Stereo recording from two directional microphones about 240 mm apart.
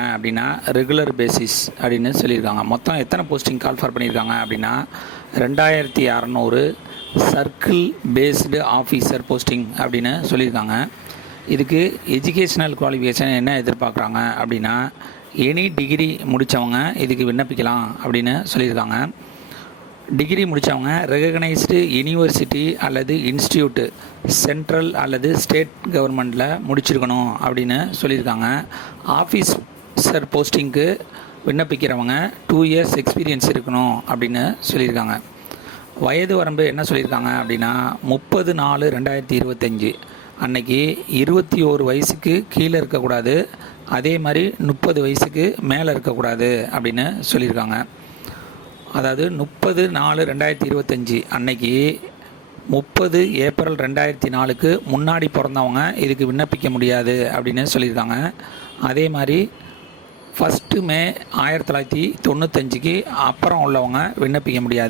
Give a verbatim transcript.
அப்படின்னா regular basis அப்படின்னு சொல்லியிருக்காங்க. மொத்தம் எத்தனை போஸ்டிங் கால் ஃபார் பண்ணியிருக்காங்க அப்படின்னா ரெண்டாயிரத்தி அறநூறு சர்க்கிள் பேஸ்டு ஆஃபீஸர் போஸ்டிங் அப்படின்னு சொல்லியிருக்காங்க. இதுக்கு எஜுகேஷ்னல் குவாலிஃபிகேஷன் என்ன எதிர்பார்க்குறாங்க அப்படின்னா எனி டிகிரி முடித்தவங்க இதுக்கு விண்ணப்பிக்கலாம் அப்படின்னு சொல்லியிருக்காங்க. டிகிரி முடித்தவங்க ரெகக்னைஸ்டு யூனிவர்சிட்டி அல்லது இன்ஸ்டியூட்டு சென்ட்ரல் அல்லது ஸ்டேட் கவர்மெண்ட்டில் முடிச்சிருக்கணும் அப்படின்னு சொல்லியிருக்காங்க. ஆஃபீஸர் போஸ்டிங்க்கு விண்ணப்பிக்கிறவங்க டூ இயர்ஸ் எக்ஸ்பீரியன்ஸ் இருக்கணும் அப்படின்னு சொல்லியிருக்காங்க. வயது வரம்பு என்ன சொல்லியிருக்காங்க அப்படின்னா முப்பது நாலு ரெண்டாயிரத்தி இருபத்தஞ்சி அன்னைக்கு இருபத்தி ஓரு வயசுக்கு கீழே இருக்கக்கூடாது, அதே மாதிரி முப்பது வயசுக்கு மேலே இருக்கக்கூடாது அப்படின்னு சொல்லியிருக்காங்க. அதாவது முப்பது நாலு ரெண்டாயிரத்தி இருபத்தஞ்சி அன்னைக்கு முப்பது ஏப்ரல் ரெண்டாயிரத்தி நாலுக்கு முன்னாடி பிறந்தவங்க இதுக்கு விண்ணப்பிக்க முடியாது அப்படின்னு சொல்லியிருக்காங்க. அதே மாதிரி ஃபஸ்ட்டு மே ஆயிரத்தி தொள்ளாயிரத்தி தொண்ணூத்தஞ்சுக்கு அப்புறம் உள்ளவங்க விண்ணப்பிக்க முடியாது.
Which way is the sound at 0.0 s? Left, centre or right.
Right.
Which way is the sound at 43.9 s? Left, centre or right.
Right.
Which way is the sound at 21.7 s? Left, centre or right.
Right.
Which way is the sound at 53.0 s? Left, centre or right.
Right.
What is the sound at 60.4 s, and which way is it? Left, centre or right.
Speech, right.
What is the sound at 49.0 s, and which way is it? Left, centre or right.
Speech, right.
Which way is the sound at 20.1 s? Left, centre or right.
Right.